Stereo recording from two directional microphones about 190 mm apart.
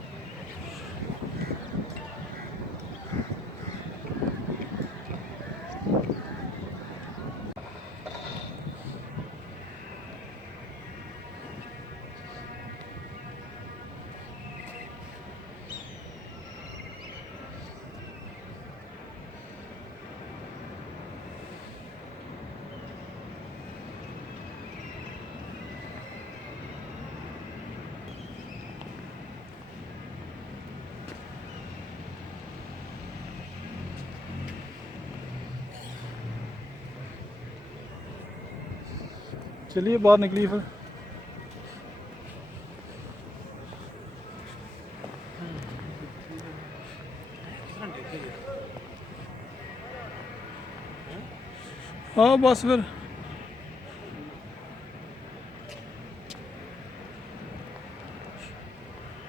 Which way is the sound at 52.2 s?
Centre (ahead or behind).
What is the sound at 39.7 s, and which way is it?
Speech, 20° right (ahead or behind).